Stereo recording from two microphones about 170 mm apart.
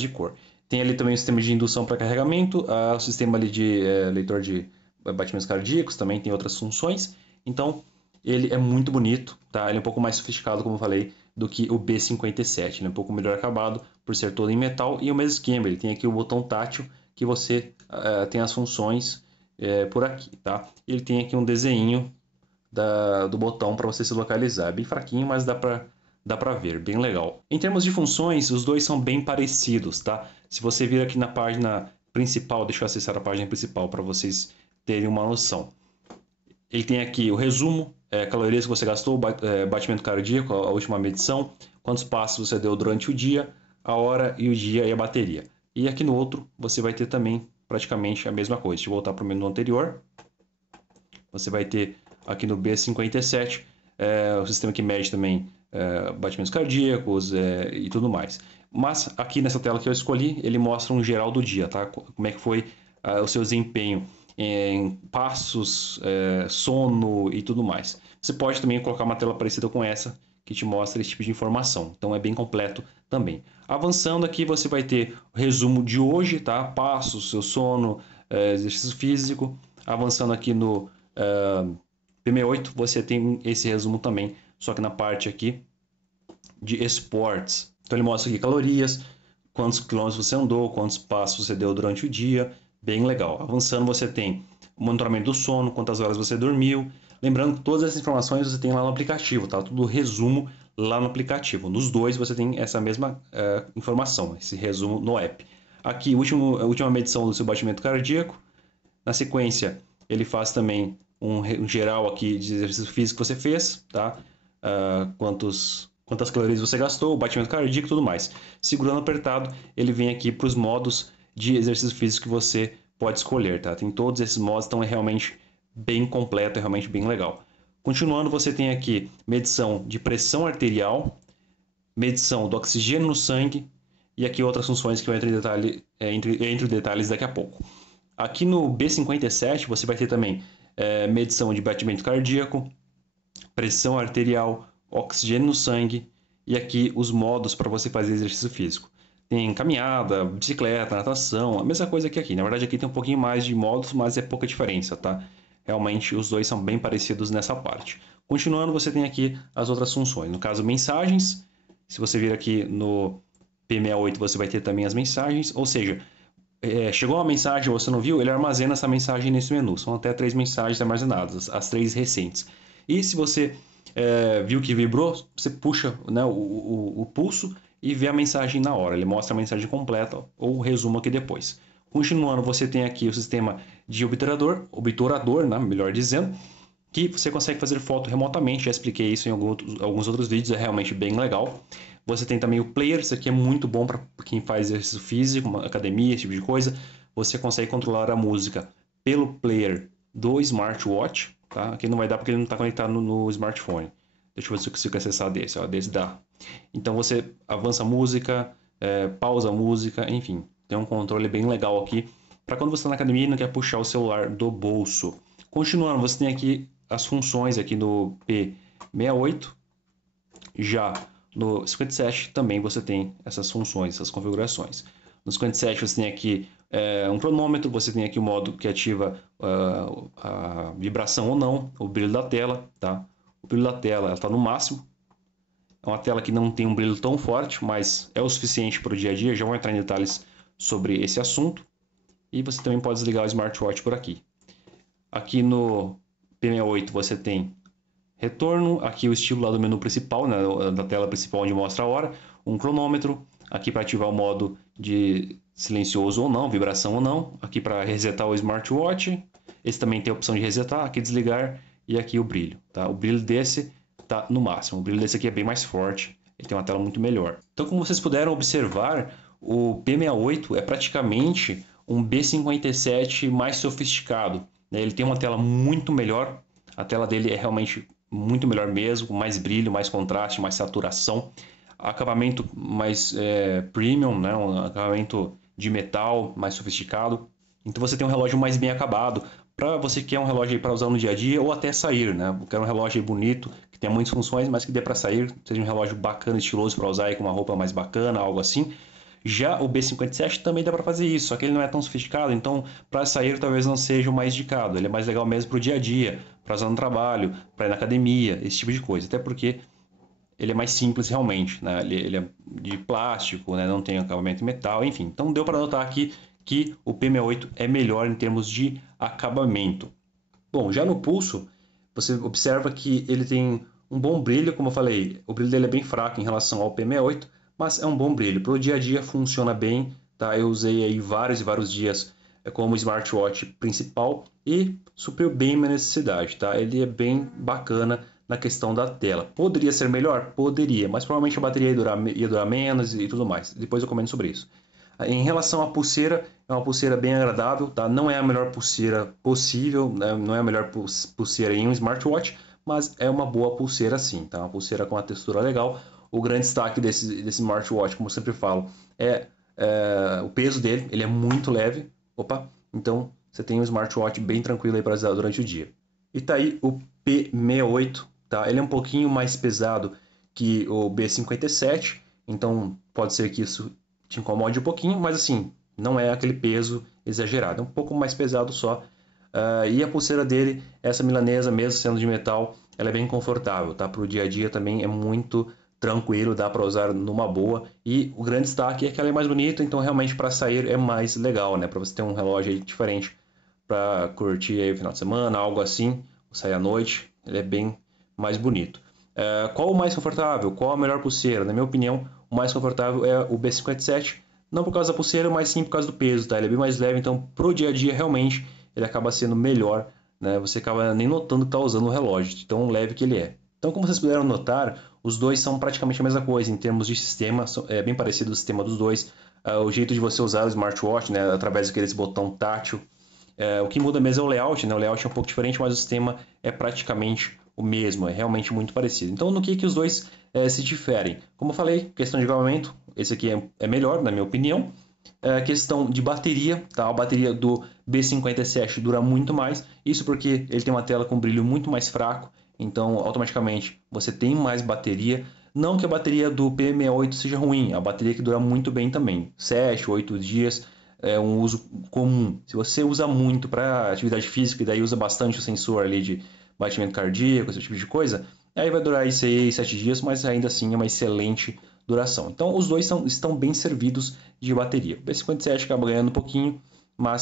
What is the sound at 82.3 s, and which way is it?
Speech, 45° right (ahead or behind).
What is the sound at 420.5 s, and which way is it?
Speech, 20° right (ahead or behind).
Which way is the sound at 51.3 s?
40° right (ahead or behind).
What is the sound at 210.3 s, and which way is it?
Speech, 35° right (ahead or behind).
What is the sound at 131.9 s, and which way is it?
Speech, 40° right (ahead or behind).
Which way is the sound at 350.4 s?
25° right (ahead or behind).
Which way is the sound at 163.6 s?
45° right (ahead or behind).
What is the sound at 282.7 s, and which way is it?
Speech, 35° right (ahead or behind).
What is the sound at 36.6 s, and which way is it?
Speech, 40° right (ahead or behind).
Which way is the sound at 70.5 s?
40° right (ahead or behind).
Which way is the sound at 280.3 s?
40° right (ahead or behind).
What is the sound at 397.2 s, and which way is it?
Speech, 30° right (ahead or behind).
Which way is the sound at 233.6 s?
40° right (ahead or behind).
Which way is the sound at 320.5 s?
25° right (ahead or behind).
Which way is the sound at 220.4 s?
45° right (ahead or behind).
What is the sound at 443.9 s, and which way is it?
Speech, 30° right (ahead or behind).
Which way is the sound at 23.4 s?
25° right (ahead or behind).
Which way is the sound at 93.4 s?
40° right (ahead or behind).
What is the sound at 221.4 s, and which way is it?
Speech, 45° right (ahead or behind).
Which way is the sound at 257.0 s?
45° right (ahead or behind).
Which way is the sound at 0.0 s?
30° right (ahead or behind).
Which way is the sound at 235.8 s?
40° right (ahead or behind).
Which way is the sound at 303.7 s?
45° right (ahead or behind).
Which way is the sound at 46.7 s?
40° right (ahead or behind).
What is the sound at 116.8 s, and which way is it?
Speech, 35° right (ahead or behind).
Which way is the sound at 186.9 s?
45° right (ahead or behind).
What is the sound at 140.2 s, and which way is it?
Speech, 30° right (ahead or behind).